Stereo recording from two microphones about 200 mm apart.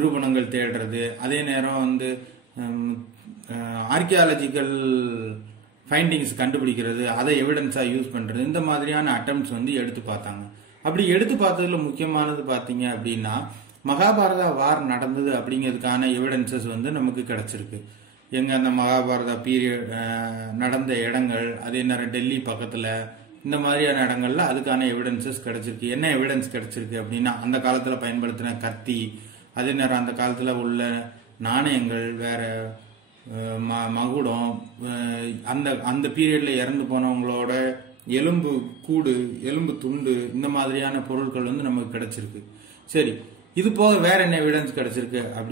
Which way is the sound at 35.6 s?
50° right (ahead or behind).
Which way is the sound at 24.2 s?
50° right (ahead or behind).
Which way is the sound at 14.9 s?
50° right (ahead or behind).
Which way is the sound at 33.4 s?
50° right (ahead or behind).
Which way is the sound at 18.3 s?
50° right (ahead or behind).